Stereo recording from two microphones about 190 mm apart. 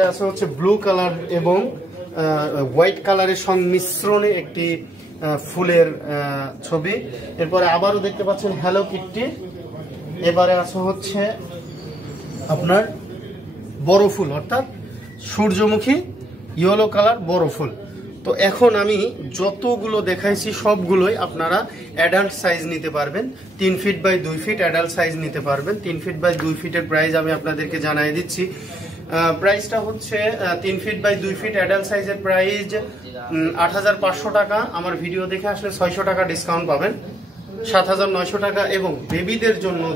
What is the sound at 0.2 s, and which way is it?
Speech, 5° left (ahead or behind).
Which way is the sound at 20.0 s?
Centre (ahead or behind).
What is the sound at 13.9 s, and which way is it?
Speech, 10° left (ahead or behind).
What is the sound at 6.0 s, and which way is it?
Speech, 10° left (ahead or behind).